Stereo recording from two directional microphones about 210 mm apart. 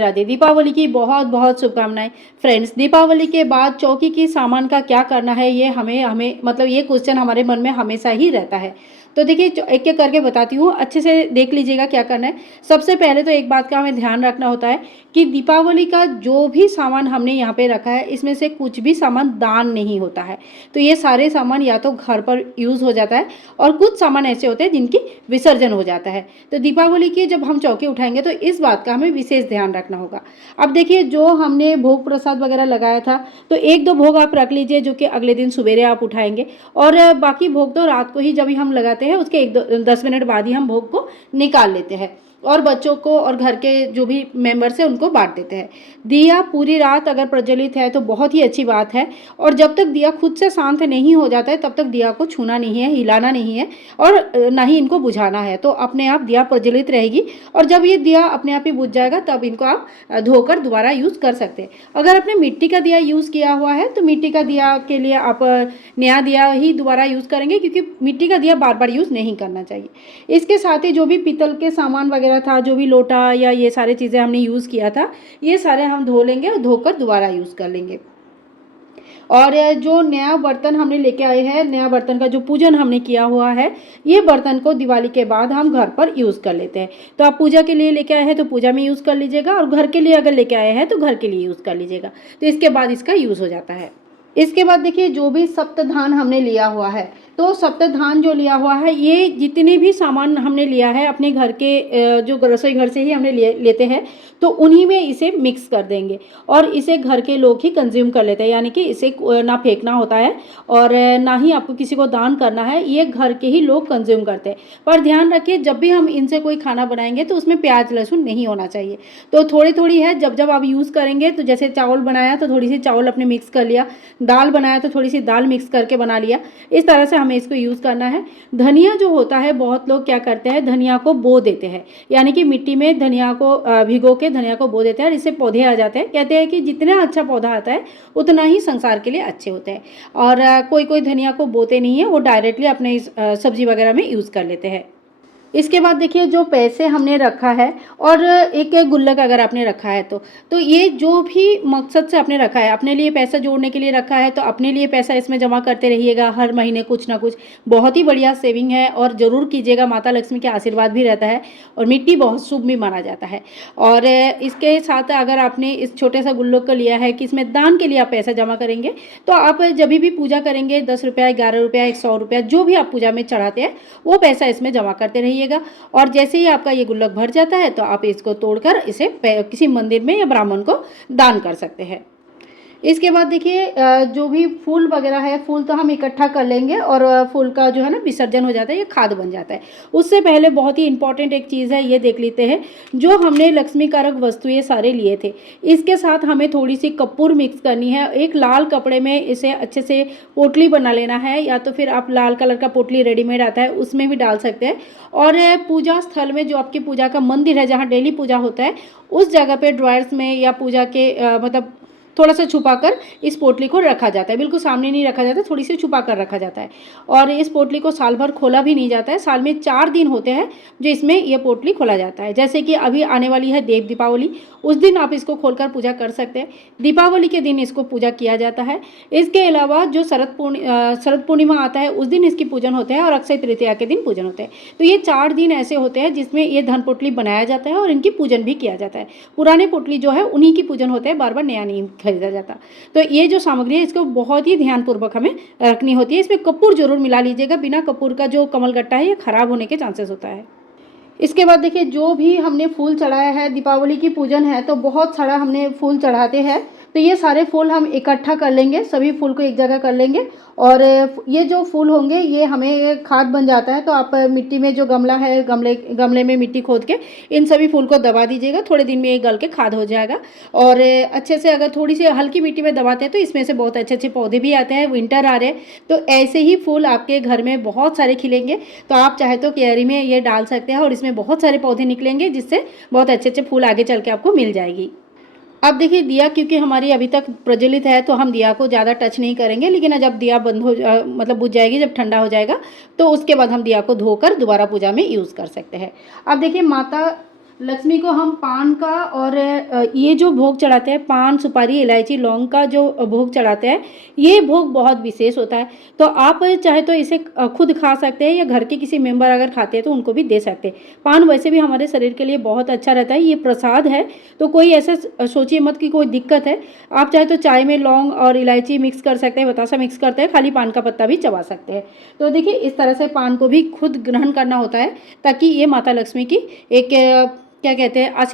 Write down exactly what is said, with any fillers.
राधे। दीपावली की बहुत बहुत शुभकामनाएं फ्रेंड्स। दीपावली के बाद चौकी की सामान का क्या करना है, ये हमें हमें मतलब ये क्वेश्चन हमारे मन में हमेशा ही रहता है। तो देखिए एक एक करके बताती हूँ, अच्छे से देख लीजिएगा क्या करना है। सबसे पहले तो एक बात का हमें ध्यान रखना होता है कि दीपावली का जो भी सामान हमने यहाँ पे रखा है, इसमें से कुछ भी सामान दान नहीं होता है। तो ये सारे सामान या तो घर पर यूज़ हो जाता है और कुछ सामान ऐसे होते हैं जिनकी विसर्जन हो जाता है। तो दीपावली की जब हम चौकी उठाएंगे तो इस बात का हमें विशेष ध्यान रखना होगा। अब देखिए जो हमने भोग प्रसाद वगैरह लगाया था, तो एक दो भोग आप रख लीजिए जो कि अगले दिन सवेरे आप उठाएंगे, और बाकी भोग तो रात को ही जब भी हम लगाते हैं उसके एक दो दस मिनट बाद ही हम भोग को निकाल लेते हैं और बच्चों को और घर के जो भी मेंबर्स हैं उनको बांट देते हैं। दिया पूरी रात अगर प्रज्वलित है तो बहुत ही अच्छी बात है, और जब तक दिया खुद से शांत नहीं हो जाता है तब तक दिया को छूना नहीं है, हिलाना नहीं है और ना ही इनको बुझाना है। तो अपने आप दिया प्रज्वलित रहेगी और जब ये दिया अपने आप ही बुझ जाएगा तब इनको आप धोकर दोबारा यूज़ कर सकते हैं। अगर आपने मिट्टी का दिया यूज़ किया हुआ है तो मिट्टी का दिया के लिए आप नया दिया ही दोबारा यूज़ करेंगे, क्योंकि मिट्टी का दिया बार बार यूज़ नहीं करना चाहिए। इसके साथ ही जो भी पीतल के सामान वगैरह था, जो भी लोटा या ये सारी चीज़ें हमने यूज़ किया था, ये सारे हम धो लेंगे और धोकर दोबारा यूज़ कर लेंगे। और जो नया बर्तन हमने लेके आए हैं, नया बर्तन का जो पूजन हमने किया हुआ है, ये बर्तन को दिवाली के बाद हम घर पर यूज़ कर लेते हैं। तो आप पूजा के लिए लेके आए हैं तो पूजा में यूज़ कर लीजिएगा, और घर के लिए अगर लेके आए हैं तो घर के लिए यूज़ कर लीजिएगा। तो इसके बाद इसका यूज़ हो जाता है। इसके बाद देखिए जो भी सप्तधान हमने लिया हुआ है, तो सप्तधान जो लिया हुआ है, ये जितने भी सामान हमने लिया है अपने घर के जो रसोई घर से ही हमने ले, लेते हैं तो उन्हीं में इसे मिक्स कर देंगे और इसे घर के लोग ही कंज्यूम कर लेते हैं। यानी कि इसे ना फेंकना होता है और ना ही आपको किसी को दान करना है, ये घर के ही लोग कंज्यूम करते हैं। पर ध्यान रखिए जब भी हम इनसे कोई खाना बनाएंगे तो उसमें प्याज लहसुन नहीं होना चाहिए। तो थोड़ी थोड़ी है, जब जब आप यूज़ करेंगे तो जैसे चावल बनाया तो थोड़ी सी चावल अपने मिक्स कर लिया, दाल बनाया तो थोड़ी सी दाल मिक्स करके बना लिया, इस तरह से हमें इसको यूज़ करना है। धनिया जो होता है, बहुत लोग क्या करते हैं, धनिया को बो देते हैं, यानी कि मिट्टी में धनिया को भिगो के धनिया को बो देते हैं और इससे पौधे आ जाते हैं। कहते हैं कि जितना अच्छा पौधा आता है उतना ही संसार के लिए अच्छे होते हैं। और कोई कोई धनिया को बोते नहीं है, वो डायरेक्टली अपने सब्जी वगैरह में यूज़ कर लेते हैं। इसके बाद देखिए जो पैसे हमने रखा है और एक एक गुल्लक अगर आपने रखा है तो तो ये जो भी मकसद से आपने रखा है, अपने लिए पैसा जोड़ने के लिए रखा है तो अपने लिए पैसा इसमें जमा करते रहिएगा हर महीने कुछ ना कुछ। बहुत ही बढ़िया सेविंग है और ज़रूर कीजिएगा, माता लक्ष्मी के आशीर्वाद भी रहता है और मिट्टी बहुत शुभ भी माना जाता है। और इसके साथ अगर आपने इस छोटे सा गुल्लक को लिया है कि इसमें दान के लिए आप पैसा जमा करेंगे, तो आप जब भी पूजा करेंगे दस रुपया ग्यारह रुपया एक सौ रुपया जो भी आप पूजा में चढ़ाते हैं वो पैसा इसमें जमा करते रहिए। और जैसे ही आपका ये गुल्लक भर जाता है तो आप इसको तोड़कर इसे किसी मंदिर में या ब्राह्मण को दान कर सकते हैं। इसके बाद देखिए जो भी फूल वगैरह है, फूल तो हम इकट्ठा कर लेंगे और फूल का जो है ना विसर्जन हो जाता है, ये खाद बन जाता है। उससे पहले बहुत ही इंपॉर्टेंट एक चीज़ है, ये देख लेते हैं। जो हमने लक्ष्मी कारक वस्तु ये सारे लिए थे, इसके साथ हमें थोड़ी सी कपूर मिक्स करनी है। एक लाल कपड़े में इसे अच्छे से पोटली बना लेना है, या तो फिर आप लाल कलर का पोटली रेडीमेड आता है उसमें भी डाल सकते हैं। और पूजा स्थल में जो आपकी पूजा का मंदिर है, जहाँ डेली पूजा होता है, उस जगह पर ड्रॉयर्स में या पूजा के आ, मतलब थोड़ा सा छुपा कर इस पोटली को रखा जाता है। बिल्कुल सामने नहीं रखा जाता, थोड़ी सी छुपा कर रखा जाता है। और इस पोटली को साल भर खोला भी नहीं जाता है। साल में चार दिन होते हैं जो इसमें ये पोटली खोला जाता है। जैसे कि अभी आने वाली है देव दीपावली, उस दिन आप इसको खोलकर पूजा कर सकते हैं। दीपावली के दिन इसको पूजा किया जाता है। इसके अलावा जो शरद पूर्णिमा शरद पूर्णिमा आता है, उस दिन इसकी पूजन होता है, और अक्षय तृतीया के दिन पूजन होता है। तो ये चार दिन ऐसे होते हैं जिसमें ये धन पोटली बनाया जाता है और इनकी पूजन भी किया जाता है। पुराने पोटली जो है उन्हीं की पूजन होता है, बार बार नया नहीं खरीदा जाता। तो ये जो सामग्री है इसको बहुत ही ध्यानपूर्वक हमें रखनी होती है। इसमें कपूर जरूर मिला लीजिएगा, बिना कपूर का जो कमलगट्टा है ये खराब होने के चांसेस होता है। इसके बाद देखिए जो भी हमने फूल चढ़ाया है, दीपावली की पूजन है तो बहुत सारा हमने फूल चढ़ाते हैं। तो ये सारे फूल हम इकट्ठा कर लेंगे, सभी फूल को एक जगह कर लेंगे। और ये जो फूल होंगे ये हमें खाद बन जाता है। तो आप मिट्टी में जो गमला है, गमले गमले में मिट्टी खोद के इन सभी फूल को दबा दीजिएगा। थोड़े दिन में ये गल के खाद हो जाएगा। और अच्छे से अगर थोड़ी सी हल्की मिट्टी में दबाते हैं तो इसमें से बहुत अच्छे अच्छे पौधे भी आते हैं। विंटर आ रहे हैं तो ऐसे ही फूल आपके घर में बहुत सारे खिलेंगे। तो आप चाहे तो क्यारी में ये डाल सकते हैं और इसमें बहुत सारे पौधे निकलेंगे, जिससे बहुत अच्छे अच्छे फूल आगे चल के आपको मिल जाएगी। अब देखिए दिया क्योंकि हमारी अभी तक प्रज्वलित है तो हम दिया को ज़्यादा टच नहीं करेंगे। लेकिन जब दिया बंद हो मतलब बुझ जाएगी, जब ठंडा हो जाएगा तो उसके बाद हम दिया को धोकर दोबारा पूजा में यूज़ कर सकते हैं। अब देखिए माता लक्ष्मी को हम पान का और ये जो भोग चढ़ाते हैं, पान सुपारी इलायची लौंग का जो भोग चढ़ाते हैं, ये भोग बहुत विशेष होता है। तो आप चाहे तो इसे खुद खा सकते हैं या घर के किसी मेंबर अगर खाते हैं तो उनको भी दे सकते हैं। पान वैसे भी हमारे शरीर के लिए बहुत अच्छा रहता है, ये प्रसाद है। तो कोई ऐसा सोचिए मत कि कोई दिक्कत है। आप चाहे तो चाय में लौंग और इलायची मिक्स कर सकते हैं, बतासा मिक्स करते हैं, खाली पान का पत्ता भी चबा सकते हैं। तो देखिए इस तरह से पान को भी खुद ग्रहण करना होता है ताकि ये माता लक्ष्मी की एक क्या कहते हैं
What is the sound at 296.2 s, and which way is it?
A woman's voice, 5° right (ahead or behind).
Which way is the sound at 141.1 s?
35° right (ahead or behind).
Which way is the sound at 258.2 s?
Centre (ahead or behind).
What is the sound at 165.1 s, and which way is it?
Speech, 35° right (ahead or behind).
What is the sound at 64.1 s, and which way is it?
A woman's voice, 5° left (ahead or behind).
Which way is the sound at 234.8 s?
30° right (ahead or behind).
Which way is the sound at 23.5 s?
35° right (ahead or behind).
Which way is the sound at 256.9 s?
5° right (ahead or behind).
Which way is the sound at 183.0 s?
45° right (ahead or behind).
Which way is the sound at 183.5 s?
30° right (ahead or behind).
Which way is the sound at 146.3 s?
10° right (ahead or behind).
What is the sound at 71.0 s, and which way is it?
A woman's voice, 30° right (ahead or behind).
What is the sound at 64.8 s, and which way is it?
A woman's voice, 30° right (ahead or behind).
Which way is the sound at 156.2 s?
35° right (ahead or behind).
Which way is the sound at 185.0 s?
Centre (ahead or behind).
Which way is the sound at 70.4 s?
Centre (ahead or behind).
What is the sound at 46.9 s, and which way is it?
A woman's voice, 30° right (ahead or behind).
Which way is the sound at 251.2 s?
Centre (ahead or behind).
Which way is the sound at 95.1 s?
20° right (ahead or behind).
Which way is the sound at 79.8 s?
35° right (ahead or behind).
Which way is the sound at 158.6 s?
35° right (ahead or behind).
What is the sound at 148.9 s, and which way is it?
A woman's voice, 30° right (ahead or behind).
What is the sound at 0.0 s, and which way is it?
A woman's voice, 30° right (ahead or behind).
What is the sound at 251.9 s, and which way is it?
A woman's voice, 25° right (ahead or behind).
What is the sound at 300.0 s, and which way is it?
A woman's voice, 30° right (ahead or behind).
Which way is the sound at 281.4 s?
35° right (ahead or behind).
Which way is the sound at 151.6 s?
35° right (ahead or behind).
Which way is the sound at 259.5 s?
20° right (ahead or behind).